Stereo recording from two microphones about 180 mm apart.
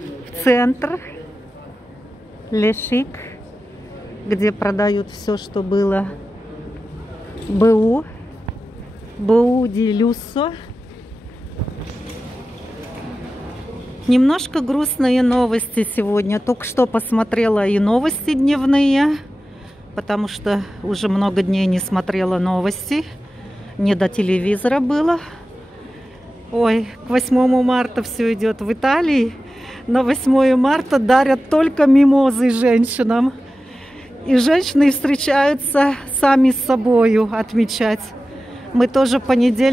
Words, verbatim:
Центр Лешик, где продают все, что было БУ, БУ ди Люссо. Немножко грустные новости сегодня. Только что посмотрела и новости дневные, потому что уже много дней не смотрела новости. Не до телевизора было. Ой, к восьмому марта все идет в Италии. На восьмое марта дарят только мимозы женщинам. И женщины встречаются сами с собою отмечать. Мы тоже в понедельник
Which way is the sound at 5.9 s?
10° left (ahead or behind).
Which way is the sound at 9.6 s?
20° left (ahead or behind).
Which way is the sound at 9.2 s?
5° left (ahead or behind).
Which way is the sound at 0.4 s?
15° left (ahead or behind).